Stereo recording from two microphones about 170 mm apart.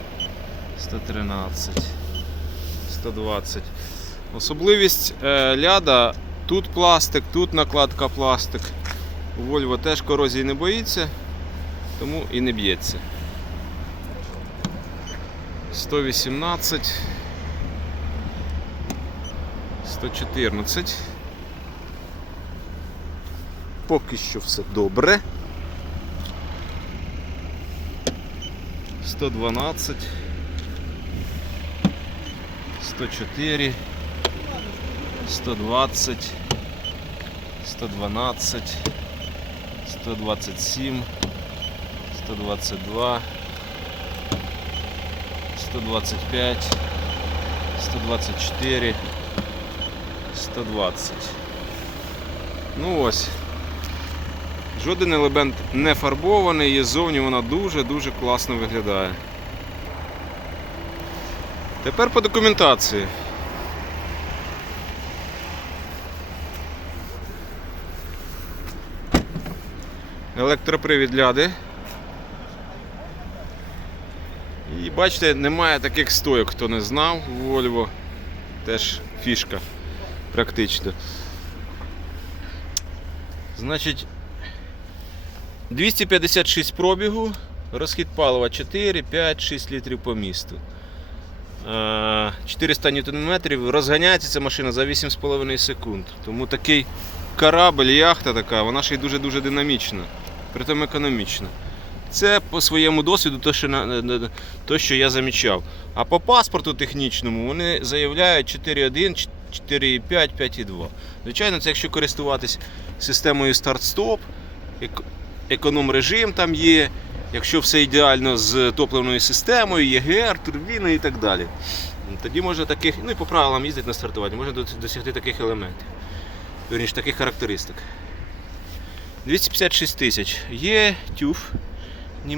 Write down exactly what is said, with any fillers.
сто тринадцять, сто двадцять. Особливість ляда, тут пластик, тут накладка пластик. У Volvo теж корозії не боїться, тому і не б'ється. сто вісімнадцять, сто чотирнадцять. Поки що все добре. сто дванадцять, сто чотири, сто двадцять, сто дванадцять, сто двадцять сім, сто двадцять два, сто двадцять п'ять, сто двадцять чотири, сто двадцять. Ну ось. Жоден елемент не фарбований, і ззовні вона дуже-дуже класно виглядає. Тепер по документації. Електропривід ляди. І бачите, немає таких стойок, хто не знав, у Volvo теж фішка практично. Значить, двісті п'ятдесят шість пробігу, розхід палива чотири, п'ять, шість літрів по місту. чотириста ньютон-метрів, розганяється ця машина за вісім з половиною секунд. Тому такий корабль, яхта така, вона ще й дуже-дуже динамічна, притом економічна. Це по своєму досвіду то, що, то, що я замічав. А по паспорту технічному вони заявляють чотири один, чотири п'ять, п'ять два. Звичайно, це якщо користуватись системою старт-стоп, економ-режим там є, якщо все ідеально з топливною системою, є ГР, турбіною і так далі. Тоді можна таких, ну і по правилам їздити на стартуванні, можна досягти таких елементів, вірніше, таких характеристик. двісті п'ятдесят шість тисяч. Є тюф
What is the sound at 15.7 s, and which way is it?
Speech, centre (ahead or behind).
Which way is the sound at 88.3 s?
5° right (ahead or behind).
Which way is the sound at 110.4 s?
Centre (ahead or behind).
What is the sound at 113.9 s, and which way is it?
Speech, 5° left (ahead or behind).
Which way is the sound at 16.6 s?
20° left (ahead or behind).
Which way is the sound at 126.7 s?
10° left (ahead or behind).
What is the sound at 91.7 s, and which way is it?
Speech, centre (ahead or behind).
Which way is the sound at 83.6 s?
5° left (ahead or behind).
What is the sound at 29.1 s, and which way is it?
Speech, centre (ahead or behind).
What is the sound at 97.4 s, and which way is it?
Speech, centre (ahead or behind).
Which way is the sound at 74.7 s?
Centre (ahead or behind).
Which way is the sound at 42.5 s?
5° right (ahead or behind).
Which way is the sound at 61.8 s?
5° left (ahead or behind).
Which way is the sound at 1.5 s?
35° left (ahead or behind).